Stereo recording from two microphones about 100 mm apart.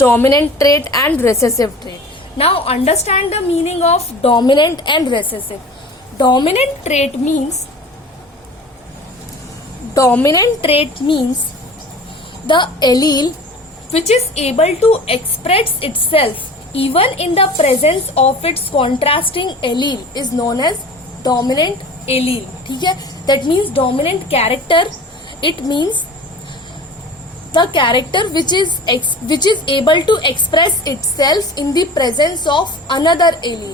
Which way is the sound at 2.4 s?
80° left.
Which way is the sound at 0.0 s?
20° left (ahead or behind).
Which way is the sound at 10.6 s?
70° left (ahead or behind).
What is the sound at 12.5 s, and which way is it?
A woman's voice, 50° left (ahead or behind).